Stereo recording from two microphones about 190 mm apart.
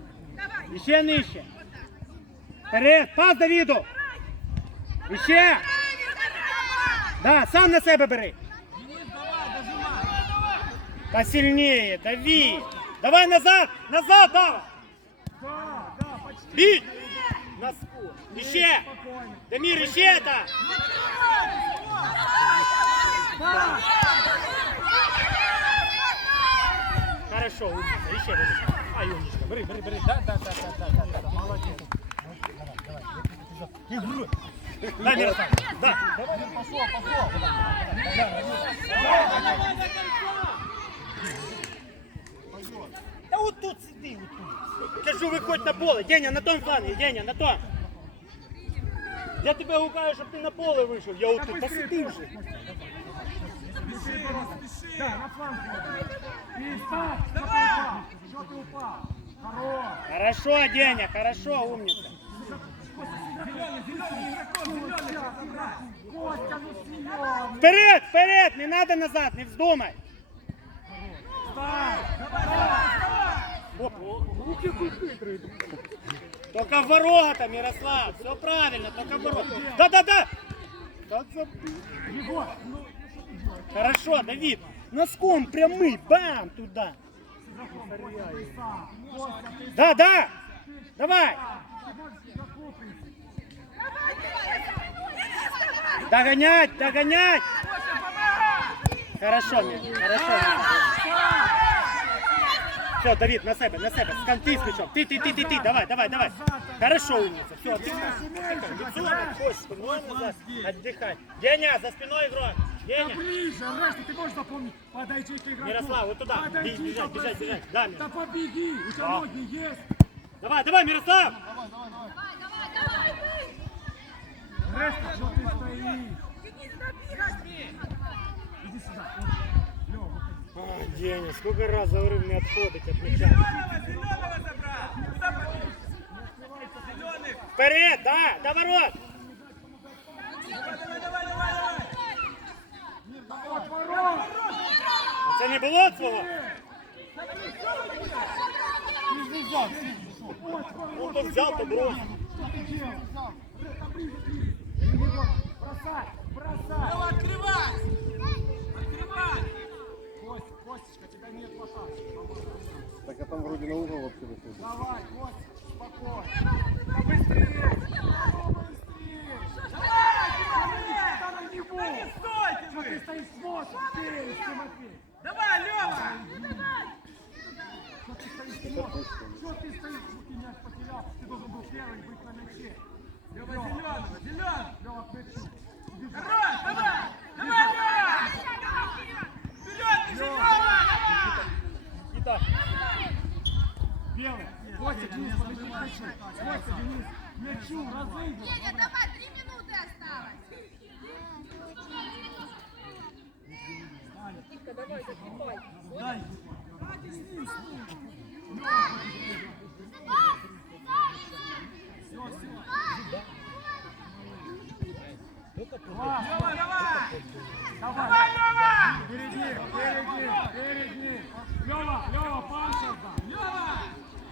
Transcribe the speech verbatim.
Іще нижче. Вперед, пас Давіду. Іще. Да, сам на себе бери. Та сильніше, Давід. Давай назад, назад, Дава. Бить. Іще. Дамір, іще так. Хорошо, умница. Еще бери. Ай, умничка. Бери, бери, бери. Да, да, да, да, да, да. Молодец. Давай, давай. Игру. Да, Мирослав. Да. Давай, пошел, пошел. Да вот тут сиди, вот тут. Кажу, виходь на поле. Деня, на том фланге. Деня, на том. Я тебе гукаю, щоб ти на поле вийшов. Я от тут. Та сиди вже. Да, на фланге. И спать. Что ты упал? Хорош. Хорошо, Деня, хорошо, умница. Вперед, вперед, не надо назад, не вздумай. Только в ворота, Мирослав, все правильно, только в ворота. Да-да-да. Хорошо, Давид, носком прямый, бам, туда. Да, да, давай. Догонять, догонять. Хорошо, хорошо. Все, Давид, на себе, на себе, сканти с мячом. Ты, ты, ты, ты, ты, давай, давай, давай. Хорошо, умница. Все, отдыхай. Деня, за спиной игрок. Деня. Ты можешь запомнить, подойти к игроку. Мирослав, вот туда. Бежать, бежать, бежать. Да, да побеги, у тебя ноги есть. Давай, давай, Мирослав. Давай, давай, давай. Решта, что ты стоишь? Иди сюда. Ой, Деня, сколько раз говорил мне отходить от мяча. Зеленого забрал! Вперед, да, до ворот! Давай, давай, давай, давай! А це не було свого? Он то взял, то бросил. Бросай, бросай! Давай, открывай! Открывай! Костечка, тебя нет хватать. Так а там вроде на угол вообще выходит. Давай, Костечка, спокойно. Побыстрее! Побыстрее! Давай, на него! Да не стойте вы! Ты стоишь, смотришь, ты, Тимофей! Давай, Лёва! Что ты стоишь, смотришь? Что ты стоишь, что ты мяч потерял? Ты должен был первый быть на мяче. Лёва, зеленого, зеленого! Лёва, к мячу. Давай, давай! Давай, Лёва! Итак. Белый. Костя, Денис, подойди к мячу. Костя, Денис, мячу, разыгрывай. Деня, давай, три минуты осталось. Тихо, давай, закипай. Дай. Все, все. Давай, давай. Давай, Лёва! Впереди, впереди, впереди. Лёва, Лёва, пас. Лёва!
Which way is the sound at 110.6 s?
60° left (ahead or behind).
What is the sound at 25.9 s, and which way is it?
Run, 20° right (ahead or behind).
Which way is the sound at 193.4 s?
15° right (ahead or behind).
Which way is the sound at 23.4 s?
20° left (ahead or behind).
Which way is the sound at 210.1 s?
35° right (ahead or behind).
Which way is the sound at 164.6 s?
25° left (ahead or behind).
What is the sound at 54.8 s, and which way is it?
Speech, 15° left (ahead or behind).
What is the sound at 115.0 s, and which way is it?
A man's voice, 25° left (ahead or behind).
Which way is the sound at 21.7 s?
20° left (ahead or behind).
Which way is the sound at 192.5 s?
25° right (ahead or behind).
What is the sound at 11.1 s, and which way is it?
A man's voice, 50° left (ahead or behind).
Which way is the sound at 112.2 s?
40° left (ahead or behind).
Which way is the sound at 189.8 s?
15° right (ahead or behind).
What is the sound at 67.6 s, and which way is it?
Speech, 50° left (ahead or behind).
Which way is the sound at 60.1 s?
50° left (ahead or behind).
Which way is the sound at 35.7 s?
60° left (ahead or behind).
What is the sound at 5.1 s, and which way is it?
A man's voice, 60° left (ahead or behind).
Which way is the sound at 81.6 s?
55° left (ahead or behind).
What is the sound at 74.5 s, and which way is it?
Speech, 55° left (ahead or behind).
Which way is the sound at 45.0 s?
45° left (ahead or behind).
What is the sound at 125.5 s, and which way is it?
Speech, 50° left (ahead or behind).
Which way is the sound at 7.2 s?
60° left (ahead or behind).